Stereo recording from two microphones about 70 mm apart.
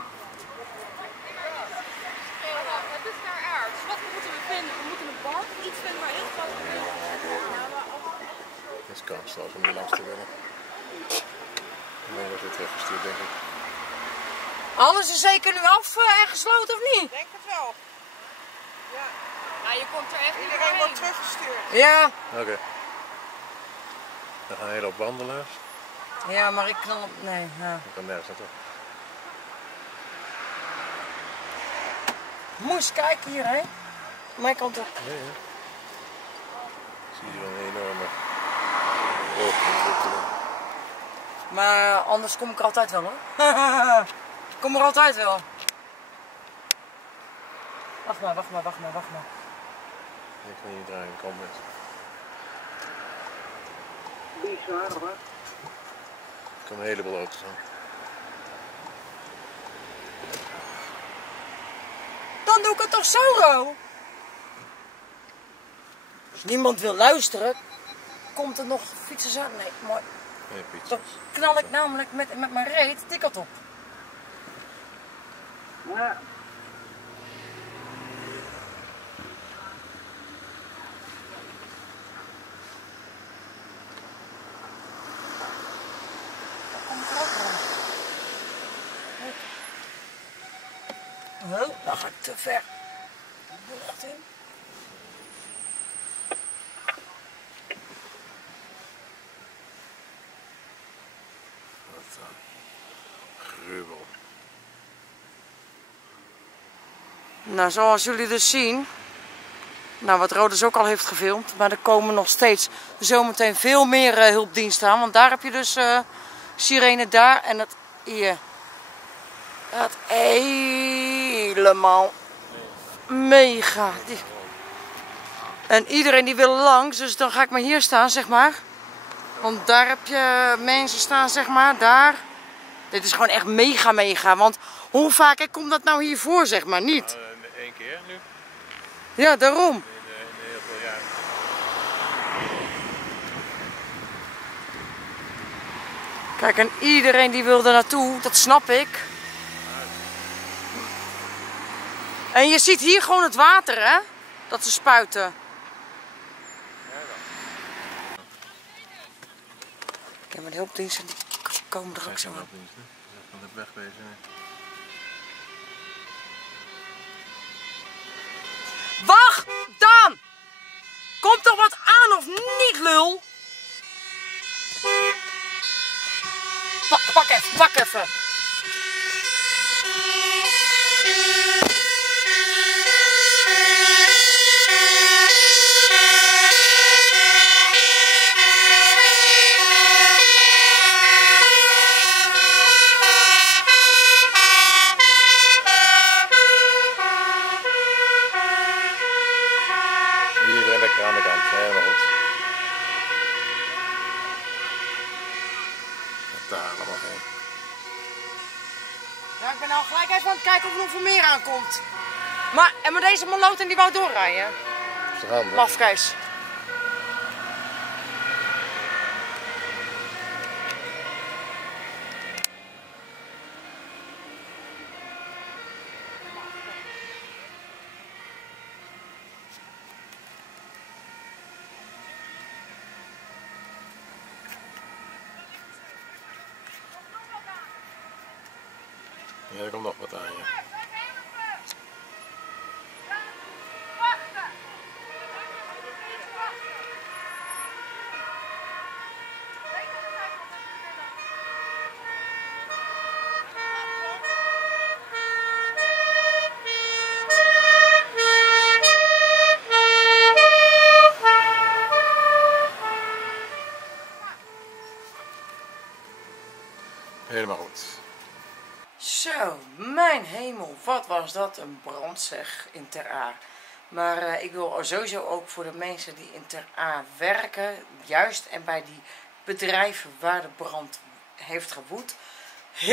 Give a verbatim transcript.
Het is naar aard. Wat moeten we vinden? We moeten een bar iets vinden waar heel groot is. Het is kansloos om hier langs te willen. En dan wordt dit weggestuurd, denk ik. Alles is zeker nu af en gesloten, of niet? Ik denk het wel. Ja. Nou, je komt er echt niet Iedereen wordt teruggestuurd. Ja. Oké. Okay. Dan gaan een hele hoop wandelaars. Ja, maar ik kan... Nee, ja. Ik kan nergens naartoe. Moest kijken hier, hè? Mijn kant op. Ja, ja. Ik zie hier een enorme hoogte. Maar anders kom ik er altijd wel, hoor. Ik kom er altijd wel. Wacht maar, wacht maar, wacht maar, wacht maar. Ik kan hier draaien, kom met. Niet zwaar, hoor. Er komen een heleboel auto's aan. Dan doe ik het toch zo, Ro? Als niemand wil luisteren, komt er nog fietsers aan? Nee, mooi. Nee, dan knal ik namelijk met, met mijn reet ticket op. Ja. Oh, dan ga ik te ver. Bocht in. Wat dan? Gruwel. Nou, zoals jullie dus zien. Nou, wat Rodus ook al heeft gefilmd. Maar er komen nog steeds zometeen veel meer uh, hulpdiensten aan. Want daar heb je dus uh, sirene daar en het hier. Het helemaal mega. En iedereen die wil langs, dus dan ga ik maar hier staan, zeg maar. Want daar heb je mensen staan, zeg maar, daar. Dit is gewoon echt mega, mega. Want hoe vaak komt dat nou hier voor, zeg maar, niet? Uh, Eén keer nu. Ja, daarom. In, uh, in heel veel jaar. Kijk, en iedereen die wil er naartoe, dat snap ik. En je ziet hier gewoon het water, hè? Dat ze spuiten. Ja, maar de hulpdiensten die komen er ook zo aan. Van de wegwezen. Wacht dan! Komt er wat aan of niet, lul? Pak, pak even, pak even. Aan de kant, helemaal goed. Daar allemaal heen. Ja, ik ben nou gelijk even aan het kijken of er nog veel meer aankomt. Maar, en maar deze maloot en die wou doorrijden. Dat is toch handig? Mafkeis. Ja, er komt nog wat aan, ja. Helemaal goed. Zo, mijn hemel, wat was dat een brand zeg in Ter Aar. Maar uh, ik wil sowieso ook voor de mensen die in Ter Aar werken, juist en bij die bedrijven waar de brand heeft gewoed,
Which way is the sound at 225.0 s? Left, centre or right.
Left.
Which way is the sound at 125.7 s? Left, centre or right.
Centre.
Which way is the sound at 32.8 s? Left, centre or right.
Left.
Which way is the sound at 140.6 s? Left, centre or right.
Left.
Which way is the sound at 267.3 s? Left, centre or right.
Centre.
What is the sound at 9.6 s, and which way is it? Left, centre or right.
Speech, left.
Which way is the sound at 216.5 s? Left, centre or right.
Left.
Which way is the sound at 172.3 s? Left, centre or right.
Left.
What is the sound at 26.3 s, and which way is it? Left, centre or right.
A woman's voice, left.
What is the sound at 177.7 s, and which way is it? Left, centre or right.
Speech, centre.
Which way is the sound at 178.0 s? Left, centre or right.
Centre.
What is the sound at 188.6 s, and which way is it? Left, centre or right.
Vehicle, centre.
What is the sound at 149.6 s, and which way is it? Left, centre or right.
Vehicle, right.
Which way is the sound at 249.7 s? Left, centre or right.
Left.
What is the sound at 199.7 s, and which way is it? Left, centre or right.
Emergency vehicle, left.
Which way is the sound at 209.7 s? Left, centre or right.
Right.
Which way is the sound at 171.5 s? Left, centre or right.
Left.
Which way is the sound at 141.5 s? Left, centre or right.
Left.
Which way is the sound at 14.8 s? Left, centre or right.
Left.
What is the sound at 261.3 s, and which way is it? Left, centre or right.
Emergency vehicle, left.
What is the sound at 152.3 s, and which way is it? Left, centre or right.
Speech, centre.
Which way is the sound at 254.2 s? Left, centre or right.
Right.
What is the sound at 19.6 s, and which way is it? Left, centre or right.
Vehicle, left.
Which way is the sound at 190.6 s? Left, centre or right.
Centre.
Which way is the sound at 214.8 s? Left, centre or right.
Left.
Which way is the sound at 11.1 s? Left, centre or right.
Left.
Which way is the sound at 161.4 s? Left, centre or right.
Centre.